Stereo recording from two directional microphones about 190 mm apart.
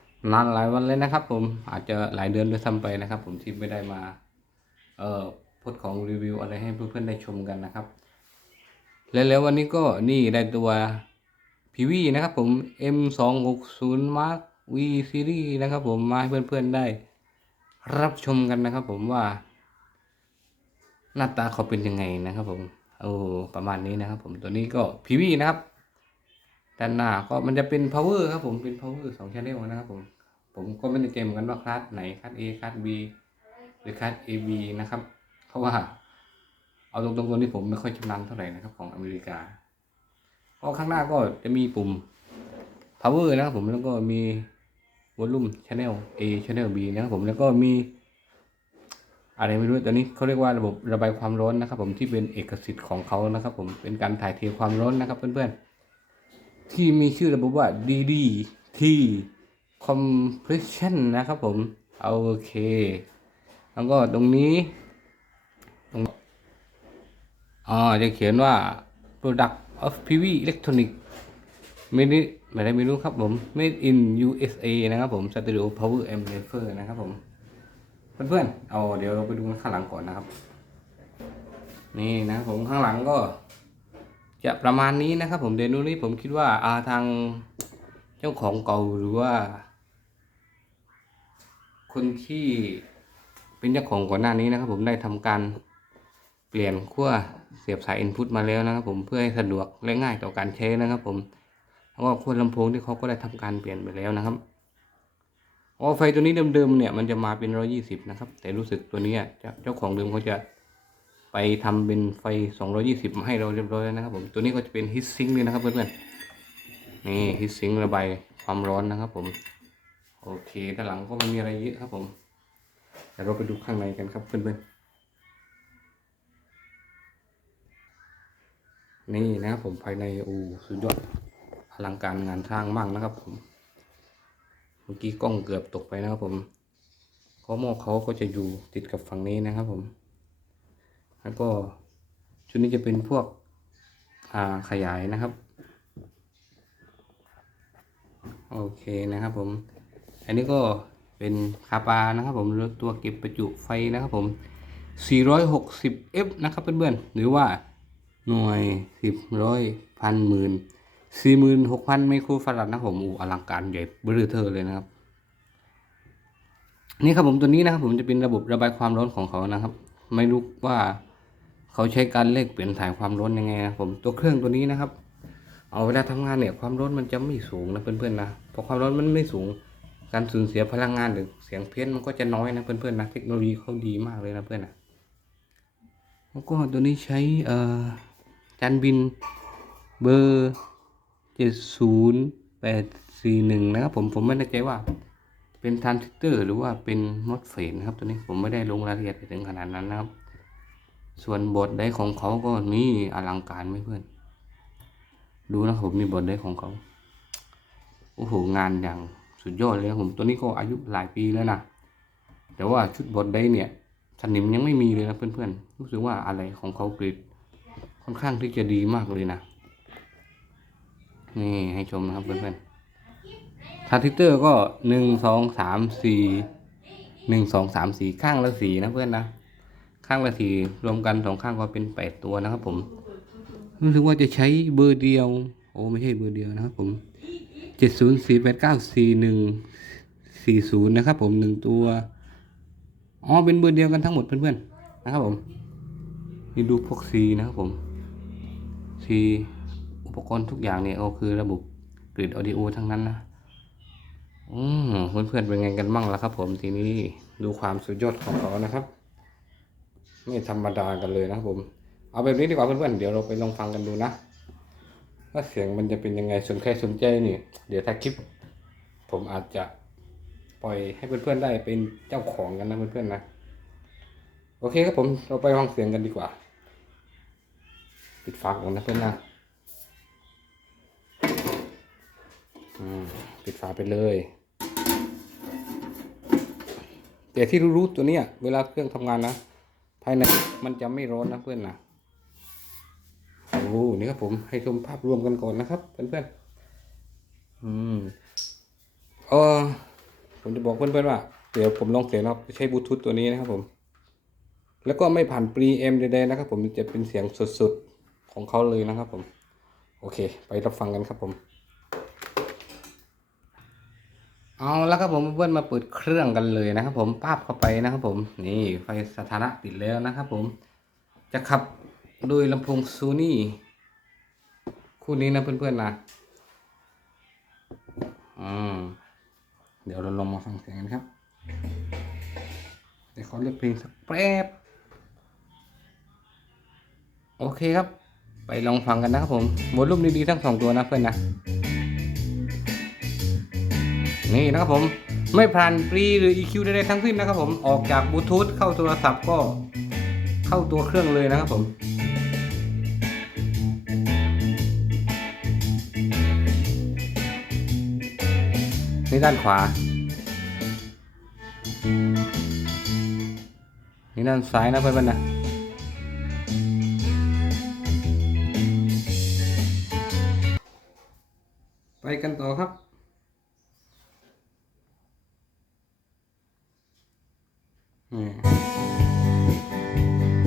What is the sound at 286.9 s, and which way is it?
Speech, centre (ahead or behind).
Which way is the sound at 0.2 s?
10° right (ahead or behind).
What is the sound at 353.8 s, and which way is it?
Music, 10° right (ahead or behind).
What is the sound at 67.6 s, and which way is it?
Speech, centre (ahead or behind).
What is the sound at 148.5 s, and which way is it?
Speech, centre (ahead or behind).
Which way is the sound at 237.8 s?
60° right (ahead or behind).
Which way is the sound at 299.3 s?
5° left (ahead or behind).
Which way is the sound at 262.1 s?
Centre (ahead or behind).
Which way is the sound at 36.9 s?
5° right (ahead or behind).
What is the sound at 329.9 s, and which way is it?
Speech, 5° left (ahead or behind).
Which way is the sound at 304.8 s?
Centre (ahead or behind).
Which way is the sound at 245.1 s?
20° right (ahead or behind).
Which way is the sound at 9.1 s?
Centre (ahead or behind).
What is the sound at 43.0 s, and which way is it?
Speech, 5° right (ahead or behind).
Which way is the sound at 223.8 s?
5° right (ahead or behind).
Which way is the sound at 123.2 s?
10° right (ahead or behind).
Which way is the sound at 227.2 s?
20° left (ahead or behind).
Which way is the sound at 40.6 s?
10° right (ahead or behind).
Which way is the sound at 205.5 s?
10° right (ahead or behind).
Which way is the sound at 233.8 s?
60° right (ahead or behind).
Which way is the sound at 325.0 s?
5° right (ahead or behind).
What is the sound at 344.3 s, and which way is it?
Speech, centre (ahead or behind).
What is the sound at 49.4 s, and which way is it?
Speech, 10° right (ahead or behind).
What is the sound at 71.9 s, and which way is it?
Speech, 5° right (ahead or behind).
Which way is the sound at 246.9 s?
10° left (ahead or behind).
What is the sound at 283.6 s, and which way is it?
Speech, centre (ahead or behind).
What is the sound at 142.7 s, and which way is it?
Speech, 5° left (ahead or behind).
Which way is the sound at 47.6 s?
10° right (ahead or behind).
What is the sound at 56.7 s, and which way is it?
Speech, 15° right (ahead or behind).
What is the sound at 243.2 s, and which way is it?
A man's voice, 45° right (ahead or behind).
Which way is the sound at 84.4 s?
Centre (ahead or behind).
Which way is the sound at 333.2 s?
5° left (ahead or behind).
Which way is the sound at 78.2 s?
10° right (ahead or behind).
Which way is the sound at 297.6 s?
Centre (ahead or behind).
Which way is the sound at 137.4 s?
5° right (ahead or behind).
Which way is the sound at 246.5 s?
30° left (ahead or behind).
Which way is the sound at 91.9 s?
5° left (ahead or behind).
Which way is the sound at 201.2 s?
Centre (ahead or behind).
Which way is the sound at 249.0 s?
Centre (ahead or behind).